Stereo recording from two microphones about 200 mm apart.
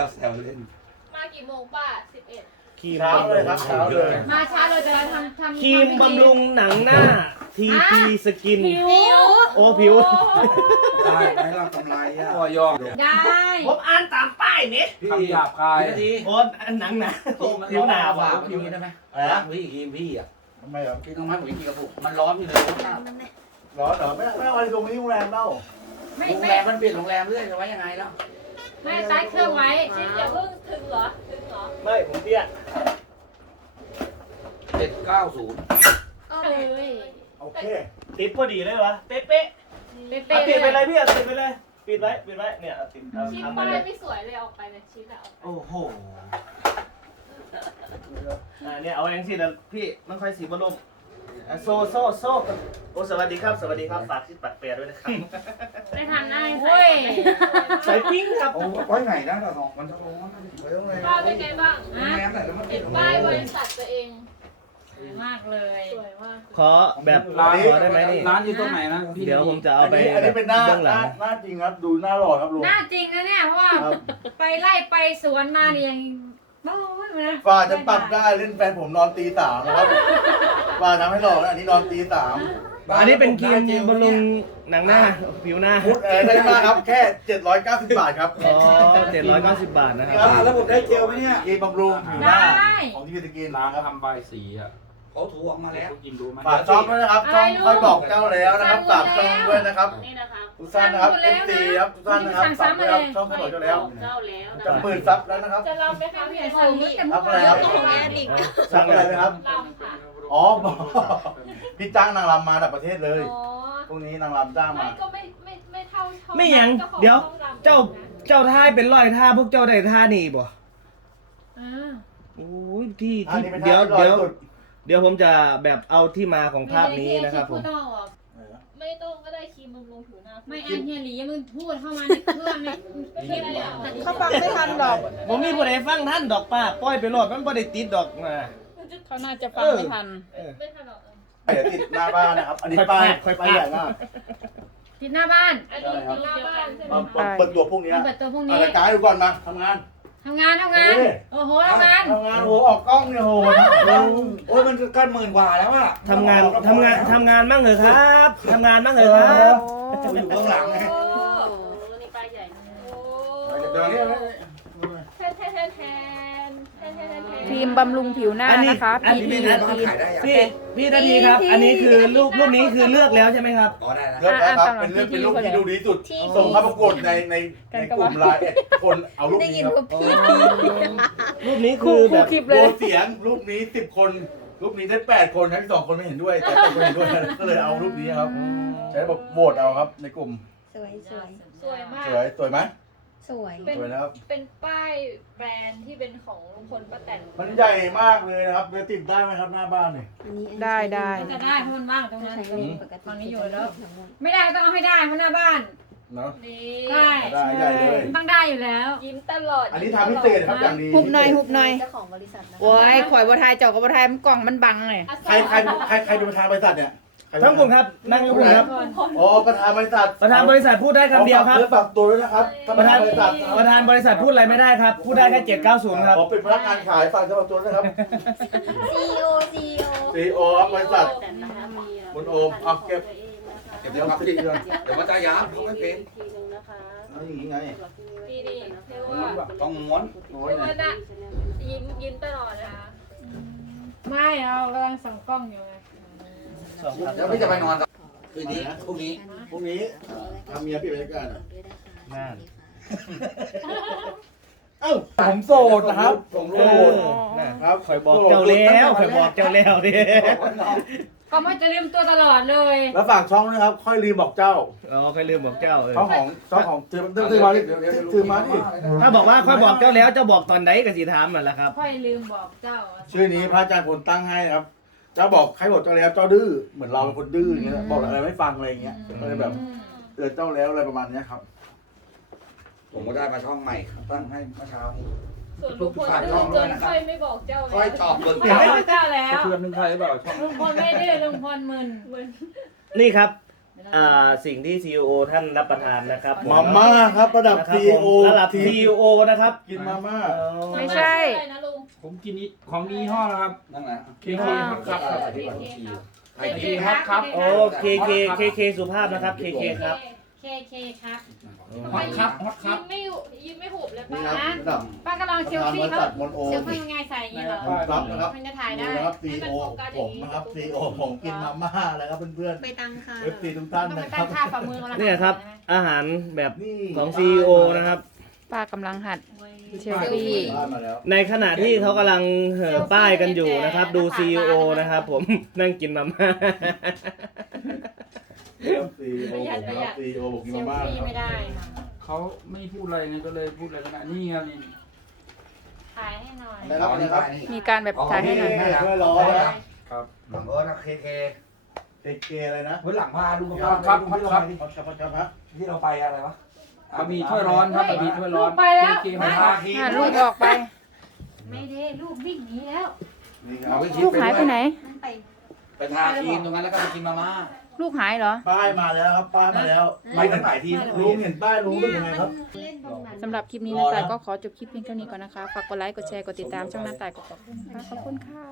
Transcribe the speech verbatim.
แซวเล่นมากี่โมงป้าสิบเอ็ดเช้าเลยครับเช้าเลยมาเช้าเลยจะทำทำครีมบำรุงหนังหน้าทีพีสกินผิวโอ้ผิวได้ไหมเรากำไรอ่ะพอยอมได้ผมอ่านตามป้ายนี่คำหยาบคายโอ้หนังหนาผิวหนาว่ะผิวนี้ได้ไหมเออพี่ครีมพี่อ่ะทำไมอ่ะกินต้องมัดผมกินกระปุกมันร้อนพี่เลยร้อนเหรอไม่ไม่เอาตรงนี้โรงแรมเล่าโรงแรมมันเปลี่ยนโรงแรมเรื่อยจะไว้ยังไงแล้วไม่ใช้เครื่องไว้ชิ้นอย่าเพิ่งถึงเหรอถึงเหรอไม่ผมเตี้ยเจ็ดเก้าศูนย์ก็เลยโอเคติดพอดีเลยวะเป๊ะเป๊ะเป๊ะปิดไปเลยพี่อ่ะปิดไปเลยปิดไว้ปิดไว้เนี่ยติดชิ้นป้ายไม่สวยเลยออกไปเลยชิ้นอะโอ้โหเนี่ยเอาอย่างสิแล้วพี่มันค่อยสีบอลมโซ่โซ่โซ่โอ้สวัสดีครับสวัสดีครับฝากที่ปัดเปียด้วยนะครับได้ทานได้ใส่ใส่ปิ้งครับโอ้ไว้ไหนนะเราสองมันจะร้อนป้าเป็นไงบ้างติดป้ายบริษัทตัวเองมากเลยสวยมากขอแบบร้านได้ไหมนี่ร้านอยู่ตรงไหนนะเดี๋ยวผมจะเอาไปอันนี้เป็นหน้าหน้าหน้าจริงครับดูหน้าหล่อครับลุงหน้าจริงนะเนี่ยเพราะว่าไปไล่ไปสวนมาเนี่ยฝ่าจะปรับได้เล่นแฟนผมนอนตีสามนะครับฝ่าทำให้หล่ออันนี้นอนตีสามอันนี้เป็นครีมบำรุงหนังหน้าผิวหน้าพูดแอร์ได้มากครับแค่เจ็ดร้อยเก้าสิบบาทครับอ๋อเจ็ดร้อยเก้าสิบบาทนะครับแล้วผมได้เจลไหมเนี่ยครีมบำรุงผิวหน้าของที่จะกินล้างก็ทำใบสีอ่ะเขาถูออกมาแล้วกินดูไหมฝากช่องด้วยนะครับช่องค่อยบอกเจ้าแล้วนะครับฝากช่องด้วยนะครับทุกท่านนะครับเอฟซีครับทุกท่านนะครับฝากด้วยครับช่องค่อยบอกเจ้าแล้วจะหมื่นซับแล้วนะครับจะรับไหมคะพี่สั่งนี่รับอะไรครับสั่งอะไรไหมครับอ๋อพี่จ้างนางรำมาจากประเทศเลยพวกนี้นางรำจ้างมาก็ไม่ไม่ไม่เท่าไม่ยังเดี๋ยวเจ้าเจ้าท่าเป็นร้อยท่าพวกเจ้าได้ท่านี่บ่อ่าโอ้ยที่เดี๋ยวเดี๋ยวเดี๋ยวผมจะแบบเอาที่มาของภาพนี้นะครับผมไม่ต้องก็ได้ครีมบำรุงผิวหน้าไม่แอนเฮียหลีมึงพูดเข้ามาในเครื่องในคลิปเขาฟังไม่ทันดอกผมมีผู้ใดฟังท่านดอกป้าปล่อยไปโหลดมันบ่ได้ติดดอกมาเขาน่าจะฟังไม่ทันไม่ทันหรอกเดี๋ยวติดหน้าบ้านนะครับอันนี้ป้ายป้ายใหญ่มากติดหน้าบ้านอันนี้ติดหน้าบ้านใช่ไหมเปิดตัวพวกนี้เปิดตัวพวกนี้อะไรกายดูก่อนมาทำงานทำงานทำงานโอ้โหทำงานทำงานโอ้ออกกล้องเนี่ยโหโอ้ยมันก็หมื่นกว่าแล้วอะทำงานทำงานทำงานบ้างเหรอครับทำงานบ้างเหรอครับอยู่เบื้องหลังไงโอ้นี่ป้ายใหญ่โอ้เดี๋ยวนี้แทนแทนแทนแทนแทนแทนครีมบำรุงผิวหน้านะคะพี่พี่พี่พี่นาทีครับอันนี้คือรูปรูปนี้คือเลือกแล้วใช่ไหมครับอ๋อได้แล้วเลือกแล้วครับเป็นเลือกเป็นรูปที่ดูดีสุดส่งเข้าประกวดในในในกลุ่มไลน์คนเอารูปนี้ครับรูปนี้คือแบบโหวตเสียงรูปนี้สิบคนรูปนี้ได้แปดคนทั้งสองคนไม่เห็นด้วยแต่แปดคนเห็นด้วยก็เลยเอารูปนี้ครับใช้แบบโหวตเอาครับในกลุ่มสวยสวยสวยมากสวยสวยไหม สวยเป็นเป็นป้ายแบรนด์ที่เป็นของลุงพลป้าแตนมันใหญ่มากเลยนะครับจะติดได้ไหมครับหน้าบ้านนี่ได้ได้จะได้เพราะมันว่างตรงนั้นตอนนี้อยู่แล้วไม่ได้ต้องเอาให้ได้เพราะหน้าบ้านเนาะใช่ได้ใหญ่เลยต้องได้อยู่แล้วยิ้มตลอดอันนี้ทำพิเศษครับอย่างนี้หุบหน่อยหุบหน่อยเจ้าของบริษัทนะโอ้ยข่อยบัวไทยเจ้ากับบัวไทยมันกล่องมันบังเลยใครใครใครใครเป็นประธานบริษัทเนี่ยทั้งผมครับนั่งอยู่ผมครับอ๋อประธานบริษัทประธานบริษัทพูดได้คำเดียวครับปรับตัวด้วยนะครับประธานบริษัทประธานบริษัทพูดอะไรไม่ได้ครับพูดได้แค่เจ็ดเก้าศูนย์ครับผมเป็นพนักงานขายฝากจะปรับตัวนะครับ ซี อี โอ ซี อี โอ ซี อี โอบริษัทบุญโอมเอาเก็บเก็บเดี๋ยวครับพี่เดี๋ยวมาจ่ายยาเขาไม่เป็นอย่างนี้ไงพี่นี่เรียกว่าต้องม้วนเรียกว่าน่ะยิ้มยิ้มตลอดนะคะไม่เอากำลังส่องกล้องอยู่ไงเดี๋ยวพี่จะไปนอนต่อคืนนี้พรุ่งนี้พรุ่งนี้ทำเมียพี่ไปกันนั่นเอ้าผมโสดนะครับผมโสดนะครับคอยบอกเจ้าแล้วคอยบอกเจ้าแล้วดิก็ไม่จะลืมตัวตลอดเลยแล้วฝากช่องด้วยครับค่อยลืมบอกเจ้าอ๋อค่อยลืมบอกเจ้าเจ้าของเจ้าของตื่นตื่นมาดิตื่นมาดิถ้าบอกว่าค่อยบอกเจ้าแล้วเจ้าบอกตอนไหนกับสีถามนั่นแหละครับค่อยลืมบอกเจ้าชื่อนี้พระอาจารย์ผลตั้งให้ครับเจ้าบอกใครบอกเจ้าแล้วเจ้าดื้อเหมือนเราเป็นคนดื้ออย่างเงี้ยบอกอะไรไม่ฟังอะไรอย่างเงี้ยก็เลยแบบเตือนเจ้าแล้วอะไรประมาณนี้ครับผมก็ได้มาช่องใหม่ตั้งให้เมื่อเช้านี้ส่วนลุงพลดื้อจนค่อยไม่บอกเจ้าแล้วค่อยตอบเจ้าเจ้าแล้วเพื่อนนึงใครบอกช่องลุงพลไม่ดื้อลุงพลมึนนี่ครับสิ่งที่ ซี อี โอ ท่านรับประทานนะครับมาม่าครับระดับ ซี อี โอ ระดับ ซี อี โอ นะครับกินมาม่าไม่ใช่ผมกินของยี่ห้อนะครับนั่นแหละเคเคครับเคเคครับครับโอ้เคเคเคเคสุภาพนะครับเคเคครับเคเคครับฮอตครับฮอตครับยิ้มไม่ยิ้มไม่หุบเลยป้านะป้าก็ลองเซลฟี่เขาเซลฟี่ยังไงใส่อย่างนี้เหรอครับนะครับมันจะถ่ายได้ครับ ซี อี โอ ผมนะครับ ซี อี โอ ผมกินมาม่าอะไรครับเพื่อนๆไปตังค่ะ เอฟ ซี ทุกท่านนะครับนี่ครับอาหารแบบของ ซี อี โอ นะครับป้ากำลังหัดเซลฟี่ในขณะที่เขากำลังเห่อป้ายกันอยู่นะครับดู ซี อี โอ นะครับผมนั่งกินมาม่าซี อี โอ ผมครับ ซี อี โอ ผมกินมาม่าไม่ได้ค่ะเขาไม่พูดอะไรนะก็เลยพูดอะไรขนาดนี้ไงนี่ถ่ายให้หน่อยนะครับมีการแบบถ่ายให้หน่อยเพื่อรอนะครับหลังเอิร์ธเคเคเคเคอะไรนะเพื่อหลังพาดูครับครับครับครับที่เราไปอะไรวะมีถ้วยร้อนครับมีถ้วยร้อนไปแล้วลูกออกไปไม่ได้ลูกวิ่งหนีแล้วลูกหายไปไหนไปทาครีมตรงนั้นแล้วก็ไปกินมาม่าลูกหายเหรอป้ายมาแล้วครับป้ายมาแล้วไม่ตั้งหลายทีลุงเห็นป้ายลุงเป็นยังไงครับสำหรับคลิปนี้น้าต่ายก็ขอจบคลิปเพียงเท่านี้ก่อนนะคะฝากกดไลค์กดแชร์กดติดตามช่องน้าต่ายกดขอบคุณค่ะ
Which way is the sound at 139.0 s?
25° left (ahead or behind).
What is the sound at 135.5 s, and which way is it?
Speech, 5° right (ahead or behind).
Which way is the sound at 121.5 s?
55° right (ahead or behind).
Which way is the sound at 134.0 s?
15° left (ahead or behind).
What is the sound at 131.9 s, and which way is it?
A woman's voice, 10° left (ahead or behind).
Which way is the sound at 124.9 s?
55° right (ahead or behind).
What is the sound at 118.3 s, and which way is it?
Speech, 50° right (ahead or behind).